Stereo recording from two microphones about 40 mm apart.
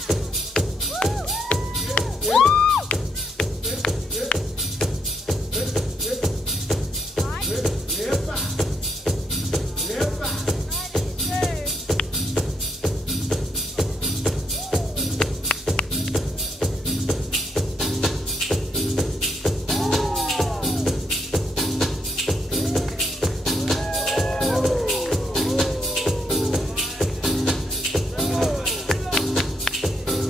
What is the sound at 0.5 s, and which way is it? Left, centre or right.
Music, centre.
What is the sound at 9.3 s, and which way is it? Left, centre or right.
Music, centre.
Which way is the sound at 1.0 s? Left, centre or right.
Centre.